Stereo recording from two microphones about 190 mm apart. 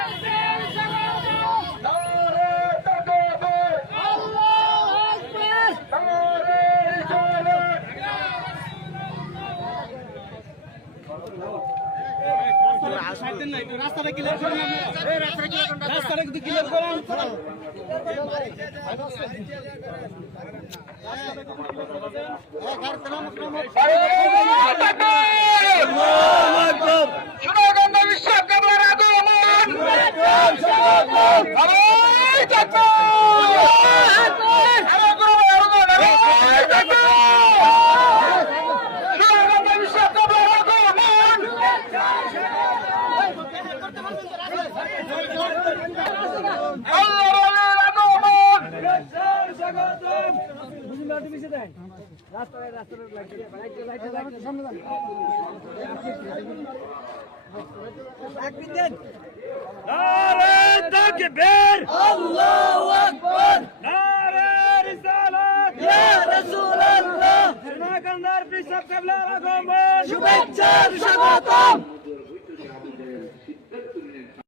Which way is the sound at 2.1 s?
75° right (ahead or behind).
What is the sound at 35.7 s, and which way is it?
Vehicle, 65° right (ahead or behind).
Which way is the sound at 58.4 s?
35° left (ahead or behind).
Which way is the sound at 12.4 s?
65° right (ahead or behind).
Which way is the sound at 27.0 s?
45° right (ahead or behind).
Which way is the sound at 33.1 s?
30° right (ahead or behind).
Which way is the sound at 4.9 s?
75° right (ahead or behind).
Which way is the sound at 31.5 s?
50° right (ahead or behind).